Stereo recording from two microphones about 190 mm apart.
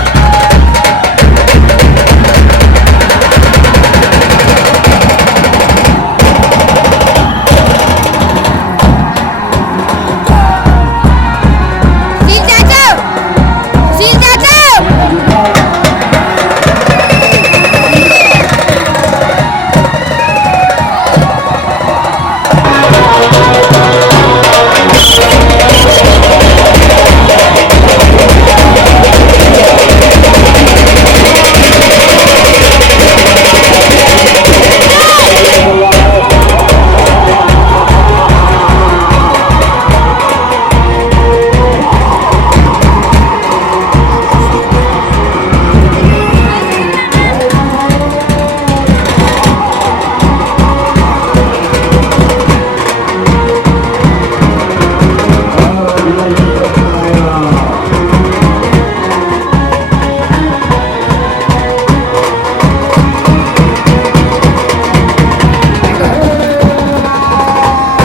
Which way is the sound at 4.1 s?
50° left (ahead or behind).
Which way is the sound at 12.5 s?
15° right (ahead or behind).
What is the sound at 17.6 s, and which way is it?
Music, 5° right (ahead or behind).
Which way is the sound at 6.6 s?
40° left (ahead or behind).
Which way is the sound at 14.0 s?
20° right (ahead or behind).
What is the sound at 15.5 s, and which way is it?
Music, centre (ahead or behind).